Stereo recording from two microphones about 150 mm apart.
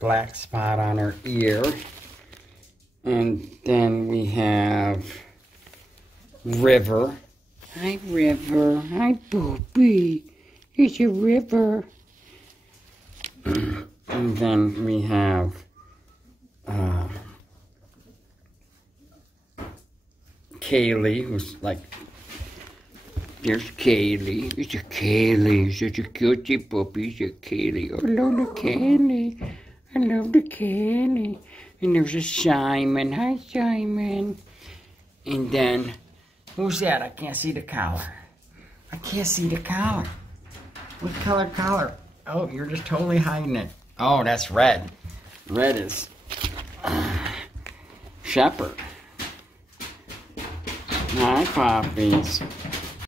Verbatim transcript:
black spot on her ear. And then we have River. Hi, River. Hi, Boopy. Here's your River. And then we have uh, Kaylee, who's like, there's Kaylee. It's a Kaylee. Such a cutie puppy. It's a Kaylee. Oh, hello, the Kaylee. I love the Kaylee. And there's a Simon. Hi, Simon. And then, who's that? I can't see the collar. I can't see the collar. What color collar? Oh, you're just totally hiding it. Oh, that's red. Red is uh, Shepherd. Hi, puppies.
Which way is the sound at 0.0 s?
5° right (ahead or behind).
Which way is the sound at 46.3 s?
35° right (ahead or behind).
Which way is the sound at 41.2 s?
30° right (ahead or behind).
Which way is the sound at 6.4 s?
Centre (ahead or behind).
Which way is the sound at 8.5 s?
10° right (ahead or behind).